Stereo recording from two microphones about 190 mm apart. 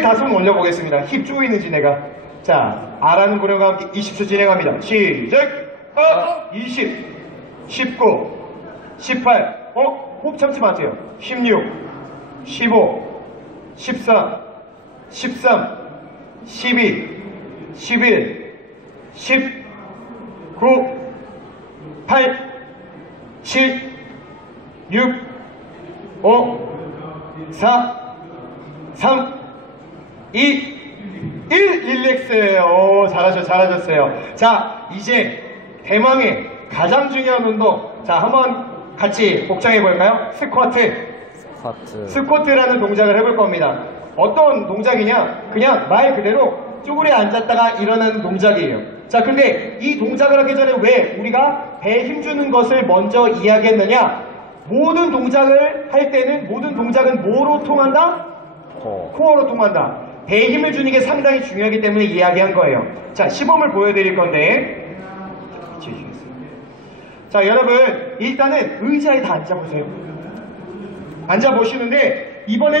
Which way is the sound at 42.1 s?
40° right (ahead or behind).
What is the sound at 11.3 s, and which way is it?
A man's voice, 40° right (ahead or behind).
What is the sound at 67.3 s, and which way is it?
A man's voice, 40° right (ahead or behind).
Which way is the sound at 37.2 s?
40° right (ahead or behind).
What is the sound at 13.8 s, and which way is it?
A man's voice, 40° right (ahead or behind).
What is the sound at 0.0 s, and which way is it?
A man's voice, 45° right (ahead or behind).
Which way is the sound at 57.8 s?
40° right (ahead or behind).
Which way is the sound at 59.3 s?
40° right (ahead or behind).